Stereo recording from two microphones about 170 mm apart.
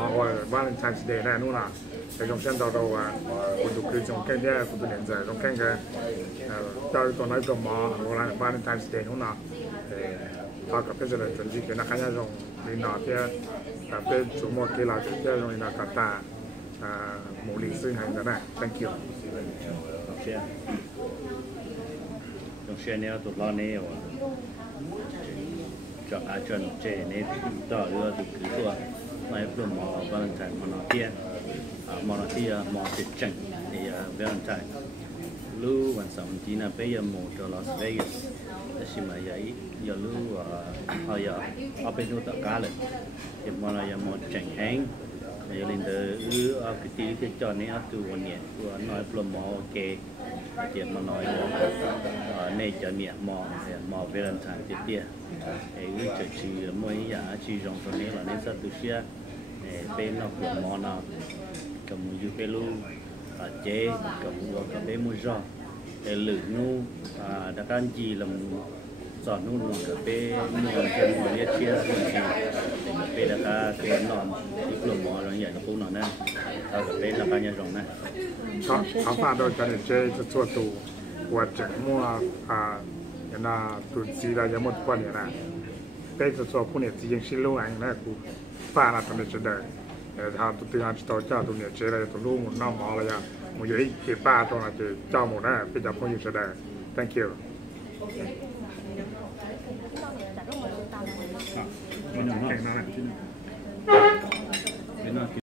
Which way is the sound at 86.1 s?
5° left (ahead or behind).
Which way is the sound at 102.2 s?
60° left (ahead or behind).